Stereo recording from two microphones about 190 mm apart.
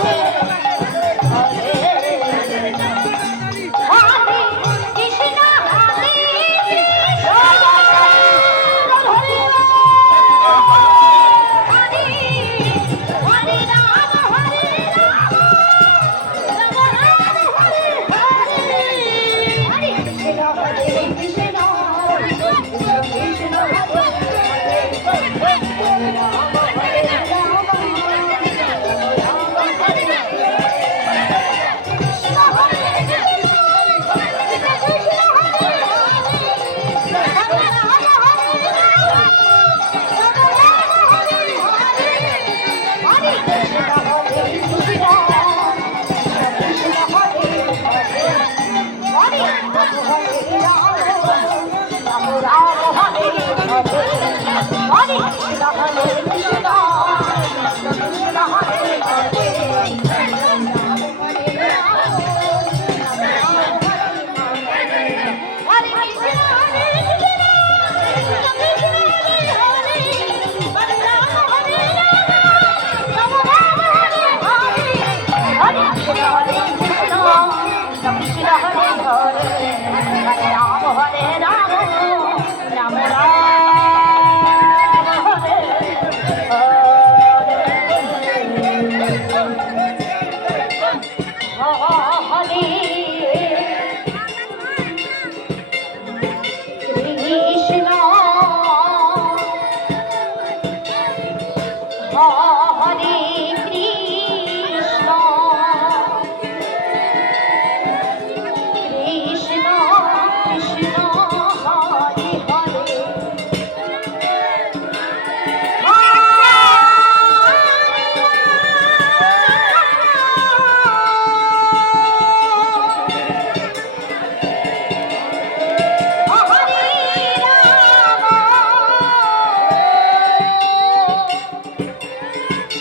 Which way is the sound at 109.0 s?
35° left (ahead or behind).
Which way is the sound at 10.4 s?
40° left (ahead or behind).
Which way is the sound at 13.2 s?
40° left (ahead or behind).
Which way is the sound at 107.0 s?
65° right (ahead or behind).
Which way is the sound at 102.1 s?
35° left (ahead or behind).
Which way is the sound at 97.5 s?
40° left (ahead or behind).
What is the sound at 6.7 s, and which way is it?
Run, 40° left (ahead or behind).